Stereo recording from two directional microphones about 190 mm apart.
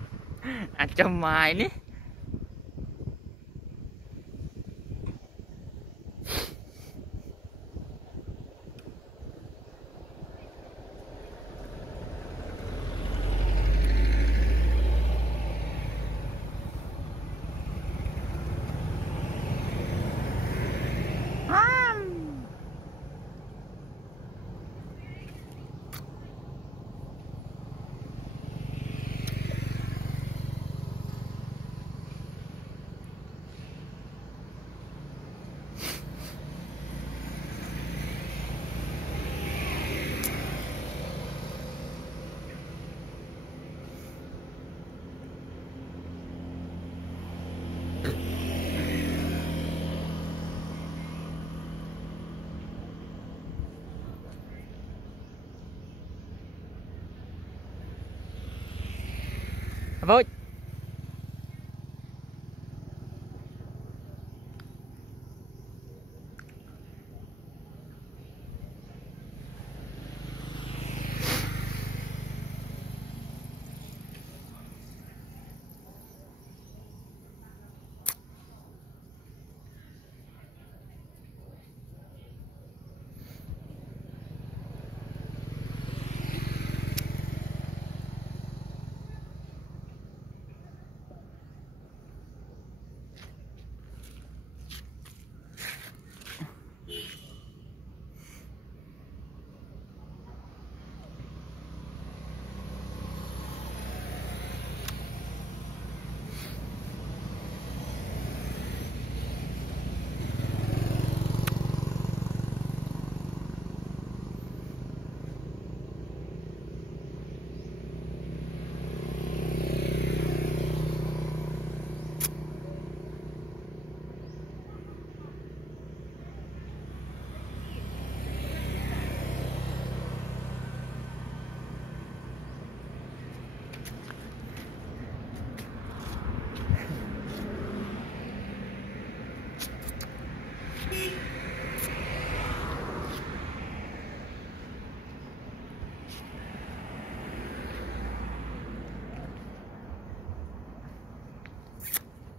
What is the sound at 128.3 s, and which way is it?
Vehicle, 55° left (ahead or behind).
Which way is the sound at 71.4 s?
60° left (ahead or behind).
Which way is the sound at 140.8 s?
60° left (ahead or behind).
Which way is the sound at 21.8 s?
15° right (ahead or behind).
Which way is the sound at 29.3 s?
60° left (ahead or behind).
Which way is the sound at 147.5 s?
55° right (ahead or behind).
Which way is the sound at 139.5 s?
15° right (ahead or behind).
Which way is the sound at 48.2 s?
40° left (ahead or behind).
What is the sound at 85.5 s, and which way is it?
Vehicle, 20° left (ahead or behind).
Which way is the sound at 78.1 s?
5° left (ahead or behind).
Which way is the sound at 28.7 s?
40° left (ahead or behind).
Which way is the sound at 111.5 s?
20° left (ahead or behind).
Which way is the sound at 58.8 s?
35° left (ahead or behind).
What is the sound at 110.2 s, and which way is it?
Vehicle, 60° left (ahead or behind).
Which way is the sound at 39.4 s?
45° left (ahead or behind).